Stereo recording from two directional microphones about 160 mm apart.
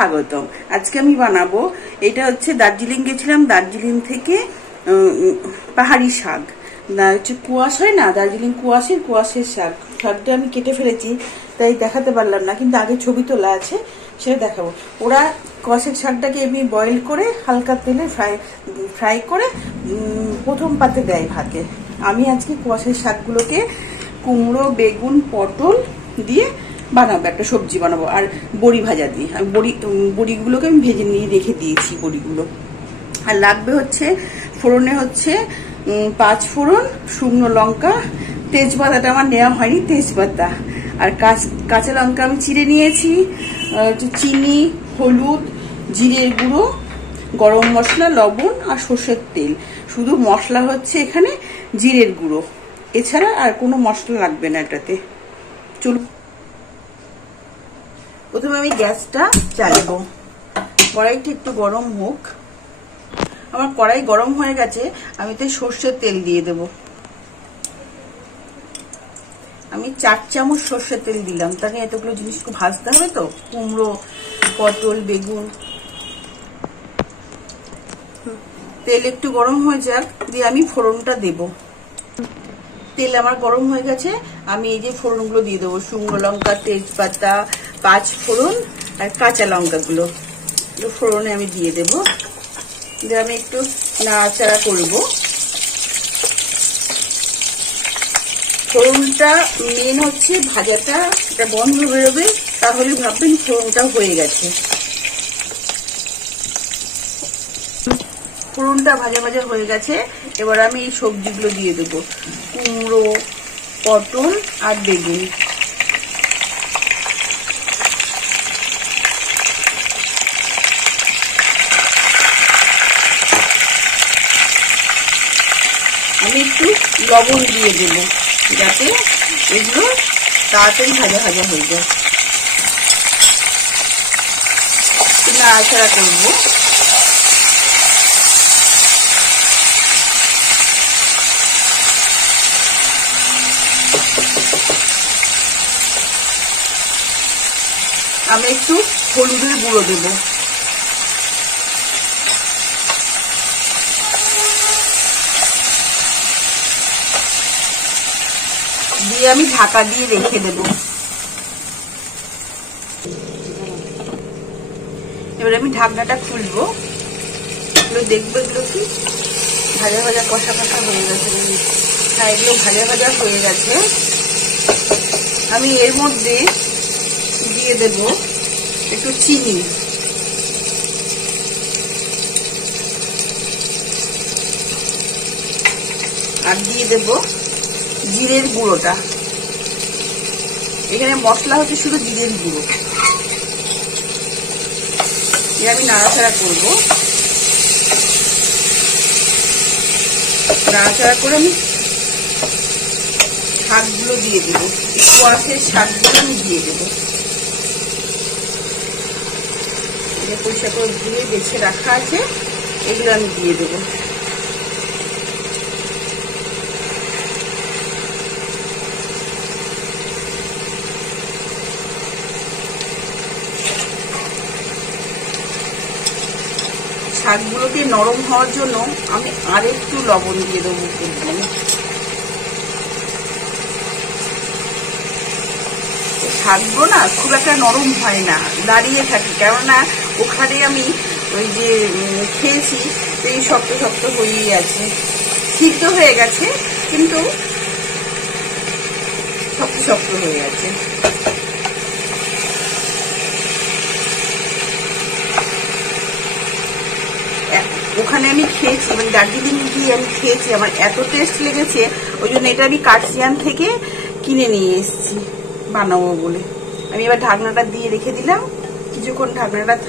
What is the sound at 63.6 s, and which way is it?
A woman's voice, 10° right (ahead or behind).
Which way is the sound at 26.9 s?
25° right (ahead or behind).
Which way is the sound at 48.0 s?
25° right (ahead or behind).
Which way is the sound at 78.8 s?
15° right (ahead or behind).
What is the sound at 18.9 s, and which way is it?
A woman's voice, 20° right (ahead or behind).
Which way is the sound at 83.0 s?
20° right (ahead or behind).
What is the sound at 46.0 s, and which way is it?
A woman's voice, 35° right (ahead or behind).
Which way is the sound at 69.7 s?
15° right (ahead or behind).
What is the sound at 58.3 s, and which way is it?
A woman's voice, 15° right (ahead or behind).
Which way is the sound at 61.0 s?
25° right (ahead or behind).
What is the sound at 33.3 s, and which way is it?
A woman's voice, 15° right (ahead or behind).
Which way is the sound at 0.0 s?
15° right (ahead or behind).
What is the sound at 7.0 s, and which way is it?
A woman's voice, 25° right (ahead or behind).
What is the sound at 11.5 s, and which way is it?
A woman's voice, 20° right (ahead or behind).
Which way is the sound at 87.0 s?
10° right (ahead or behind).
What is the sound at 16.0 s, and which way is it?
A woman's voice, 25° right (ahead or behind).